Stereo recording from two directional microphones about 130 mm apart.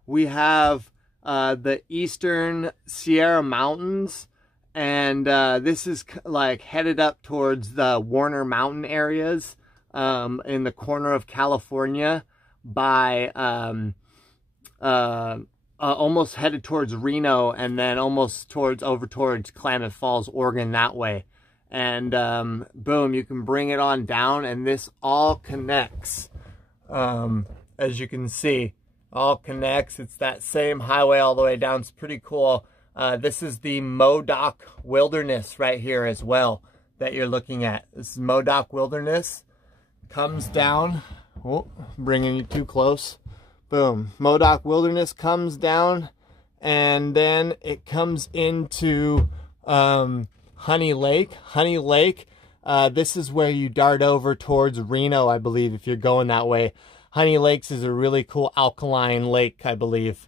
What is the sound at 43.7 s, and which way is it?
Speech, 25° left (ahead or behind).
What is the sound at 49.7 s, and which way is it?
Speech, 50° left (ahead or behind).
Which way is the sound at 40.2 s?
35° left (ahead or behind).